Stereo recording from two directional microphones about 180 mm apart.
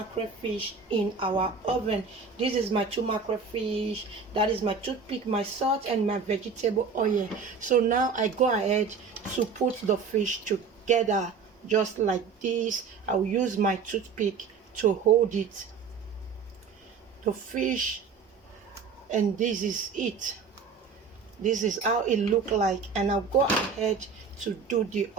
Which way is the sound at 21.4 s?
45° right (ahead or behind).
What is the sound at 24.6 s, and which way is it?
Speech, 45° right (ahead or behind).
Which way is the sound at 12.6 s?
45° right (ahead or behind).